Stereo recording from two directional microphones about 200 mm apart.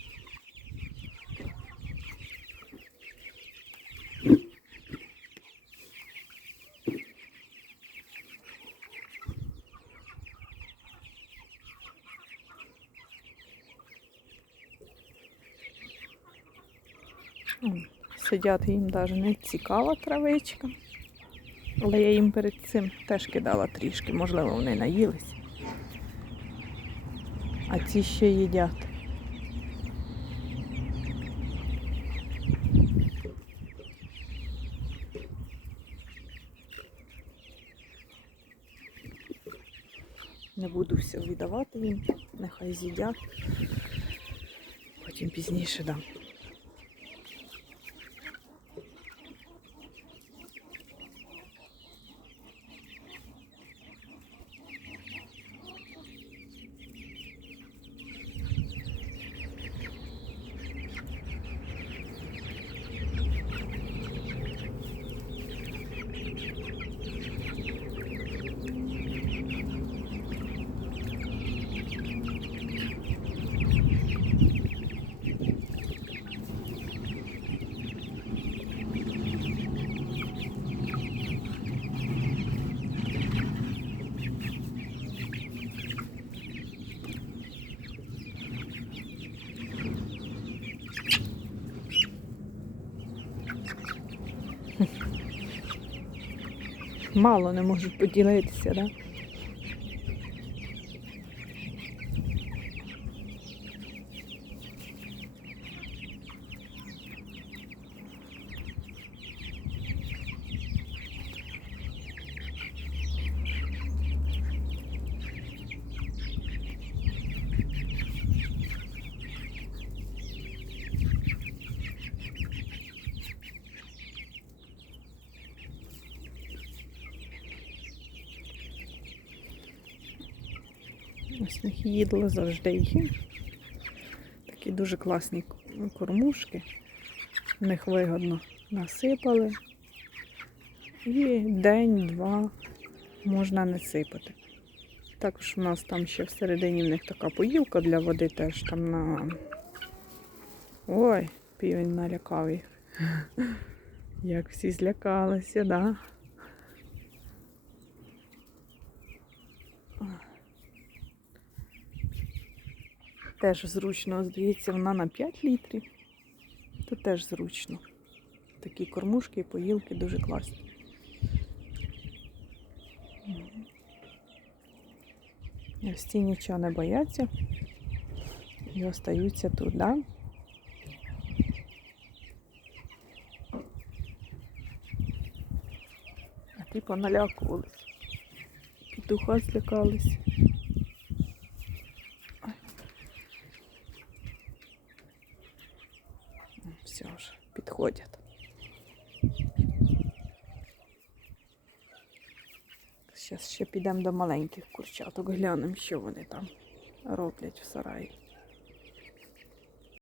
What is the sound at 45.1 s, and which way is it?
Speech, 5° left (ahead or behind).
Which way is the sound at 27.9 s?
5° right (ahead or behind).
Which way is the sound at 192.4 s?
5° left (ahead or behind).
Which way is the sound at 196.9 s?
Centre (ahead or behind).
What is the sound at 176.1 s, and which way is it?
Speech, 10° right (ahead or behind).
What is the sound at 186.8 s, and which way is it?
Speech, 10° right (ahead or behind).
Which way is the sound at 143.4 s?
Centre (ahead or behind).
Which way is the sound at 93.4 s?
5° right (ahead or behind).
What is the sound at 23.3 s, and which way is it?
Speech, centre (ahead or behind).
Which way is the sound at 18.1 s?
20° left (ahead or behind).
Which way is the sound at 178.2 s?
10° right (ahead or behind).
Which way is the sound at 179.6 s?
20° right (ahead or behind).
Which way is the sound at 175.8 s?
Centre (ahead or behind).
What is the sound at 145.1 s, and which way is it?
Speech, centre (ahead or behind).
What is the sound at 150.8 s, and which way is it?
Speech, 5° right (ahead or behind).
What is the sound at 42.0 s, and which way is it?
Speech, 25° left (ahead or behind).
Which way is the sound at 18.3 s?
Centre (ahead or behind).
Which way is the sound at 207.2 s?
5° right (ahead or behind).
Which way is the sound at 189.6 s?
Centre (ahead or behind).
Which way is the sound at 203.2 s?
Centre (ahead or behind).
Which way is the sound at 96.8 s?
Centre (ahead or behind).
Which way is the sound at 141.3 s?
5° right (ahead or behind).